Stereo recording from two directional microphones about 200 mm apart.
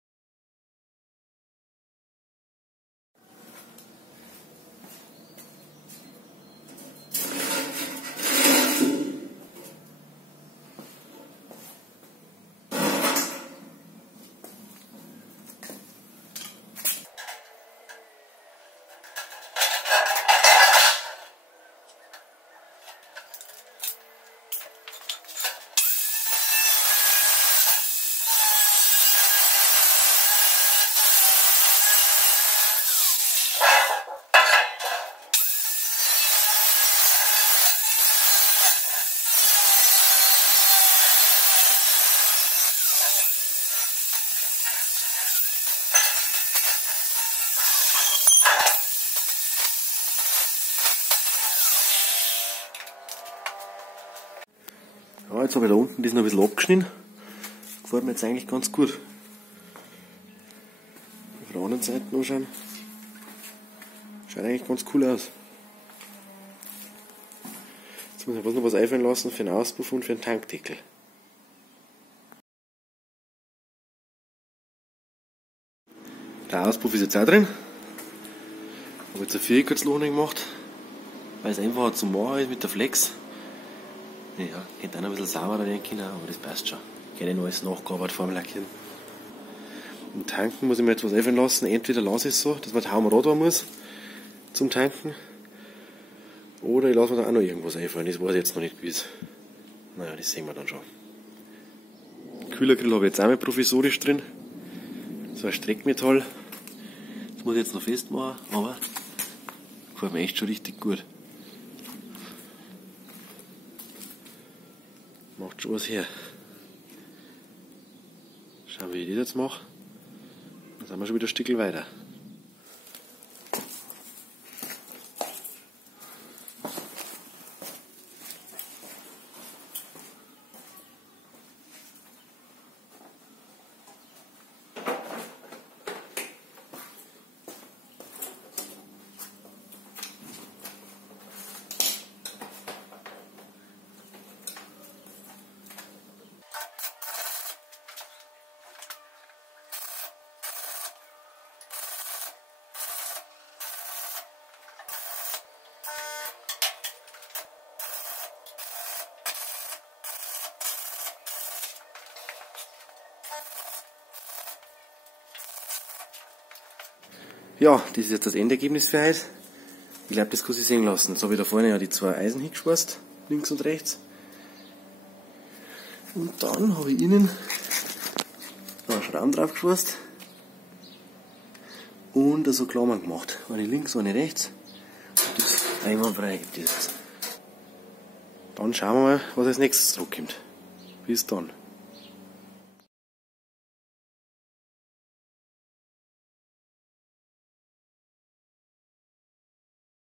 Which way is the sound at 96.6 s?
5° right (ahead or behind).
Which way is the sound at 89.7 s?
Centre (ahead or behind).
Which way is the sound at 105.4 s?
5° left (ahead or behind).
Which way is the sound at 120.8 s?
Centre (ahead or behind).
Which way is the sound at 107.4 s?
5° left (ahead or behind).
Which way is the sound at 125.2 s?
25° left (ahead or behind).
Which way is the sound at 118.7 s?
Centre (ahead or behind).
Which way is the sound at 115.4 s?
Centre (ahead or behind).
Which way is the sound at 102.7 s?
5° left (ahead or behind).